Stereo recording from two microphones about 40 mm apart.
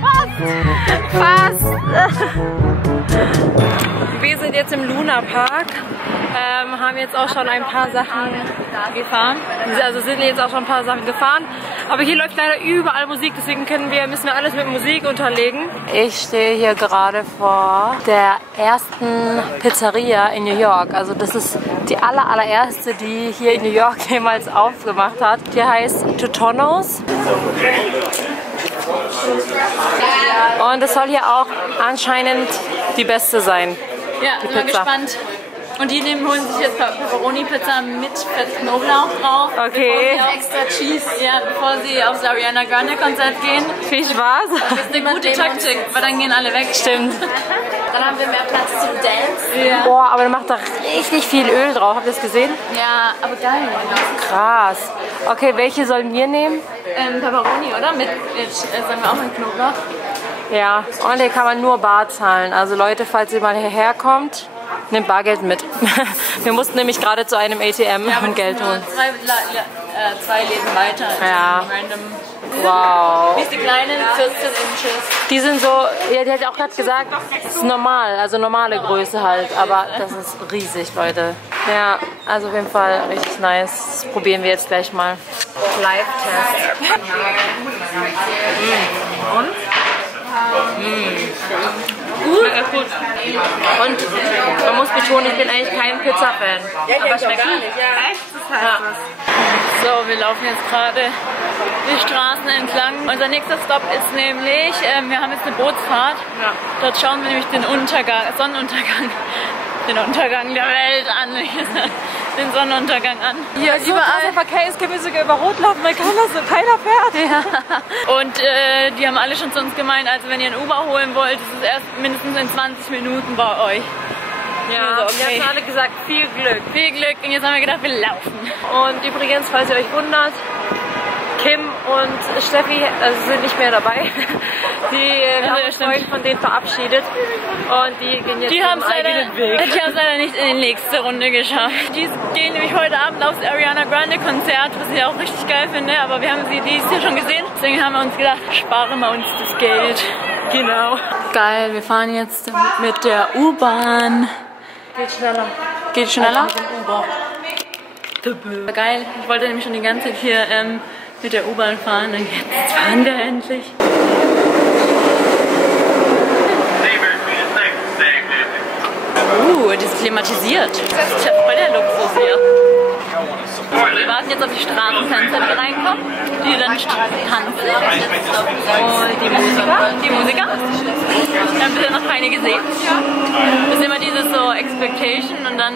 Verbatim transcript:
Fast. Wir sind jetzt im Luna Park, ähm, haben jetzt auch schon ein paar Sachen gefahren, also sind jetzt auch schon ein paar Sachen gefahren, aber hier läuft leider überall Musik, deswegen können wir, müssen wir alles mit Musik unterlegen. Ich stehe hier gerade vor der ersten Pizzeria in New York, also das ist die aller, allererste, die hier in New York jemals aufgemacht hat. Die heißt Totonno's. Und es soll hier auch anscheinend die beste sein. Ja, ich bin gespannt. Und die nehmen, holen sich jetzt Pepperoni-Pizza mit Knoblauch drauf. Okay. Bevor sie extra Cheese, ja, bevor sie aufs Ariana Grande Konzert gehen. Viel Spaß. Das ist eine gute Taktik, weil dann gehen alle weg. Stimmt. Dann haben wir mehr Platz zum Dance. Ja. Boah, aber dann macht da richtig viel Öl drauf. Habt ihr das gesehen? Ja, aber geil. Krass. Okay, welche sollen wir nehmen? Ähm, Pepperoni, oder? Mit, mit sagen wir auch mit Knoblauch. Ja, und hier kann man nur bar zahlen. Also Leute, falls ihr mal hierher kommt, nehmt Bargeld mit. Wir mussten nämlich gerade zu einem A T M ja, und Geld holen. Zwei, äh, zwei Läden weiter. Ja. Random. Wow. Wie ist die kleine? vierzehn Inches. Die sind so, ja, die hat ja auch gerade gesagt, das ist normal, also normale Größe halt. Aber das ist riesig, Leute. Ja, also auf jeden Fall richtig nice. Das probieren wir jetzt gleich mal. Live-Test. Mm. Und? Mm. Gut. Ja, gut. Und man muss betonen, ich bin eigentlich kein Pizza-Fan. Ja, aber schmeckt gar nicht. Ja. Echt? Das heißt ja. Was. So, wir laufen jetzt gerade die Straßen entlang. Unser nächster Stop ist nämlich, äh, wir haben jetzt eine Bootsfahrt. Ja. Dort schauen wir nämlich den Untergang, Sonnenuntergang, den Untergang der Welt an. Den Sonnenuntergang an. Hier ist überall Verkehr, ist, können wir sogar über Rot laufen, weil keiner, so, keiner fährt. Ja. Und äh, die haben alle schon zu uns gemeint, also wenn ihr ein Uber holen wollt, ist es erst mindestens in zwanzig Minuten bei euch. Ja, also, okay. Die haben alle gesagt, viel Glück. Viel Glück, und jetzt haben wir gedacht, wir laufen. Und übrigens, falls ihr euch wundert, Kim und Steffi also sind nicht mehr dabei. Die äh, haben uns vorhin von denen verabschiedet und die gehen jetzt die ihren eigenen Weg. Die haben es leider nicht in die nächste Runde geschafft. Die gehen nämlich heute Abend aufs Ariana Grande Konzert, was ich auch richtig geil finde, aber wir haben sie dieses Jahr schon gesehen. Deswegen haben wir uns gedacht, sparen wir uns das Geld. Genau. Geil, wir fahren jetzt mit der U-Bahn. Geht schneller. Geht schneller? Geil, ich wollte nämlich schon die ganze Zeit hier ähm, mit der U-Bahn fahren und jetzt fahren wir endlich. Uh, die ist klimatisiert. Das ist ja voll der Luxus hier. Wir warten jetzt auf die Straßenfenster, die reinkommen, die dann tanzen. Und die Musiker, die Musiker. Wir haben bisher noch keine gesehen. Das ist immer dieses so Expectation und dann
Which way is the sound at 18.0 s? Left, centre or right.
Centre.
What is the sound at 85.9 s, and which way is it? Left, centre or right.
Speech, left.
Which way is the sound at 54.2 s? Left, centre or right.
Centre.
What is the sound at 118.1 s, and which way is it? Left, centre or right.
Speech, centre.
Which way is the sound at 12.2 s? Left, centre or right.
Centre.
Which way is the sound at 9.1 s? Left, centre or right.
Left.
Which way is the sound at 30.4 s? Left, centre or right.
Centre.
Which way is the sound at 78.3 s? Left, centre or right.
Right.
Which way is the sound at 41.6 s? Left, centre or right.
Centre.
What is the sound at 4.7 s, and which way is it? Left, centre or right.
Speech, left.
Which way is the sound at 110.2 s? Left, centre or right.
Centre.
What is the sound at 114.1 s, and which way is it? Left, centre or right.
Speech, right.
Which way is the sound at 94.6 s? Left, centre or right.
Left.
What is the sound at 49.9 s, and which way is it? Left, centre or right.
A woman's voice, centre.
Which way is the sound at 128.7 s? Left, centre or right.
Left.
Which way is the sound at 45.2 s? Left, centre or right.
Centre.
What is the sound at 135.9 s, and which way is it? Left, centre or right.
Speech, left.